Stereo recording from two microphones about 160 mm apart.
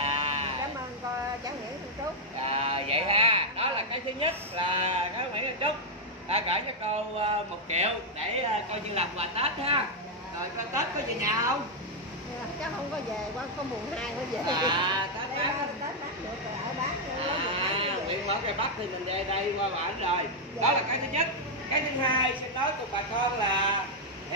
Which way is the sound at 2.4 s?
40° right (ahead or behind).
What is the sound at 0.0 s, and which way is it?
Sheep, 35° right (ahead or behind).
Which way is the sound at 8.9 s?
40° right (ahead or behind).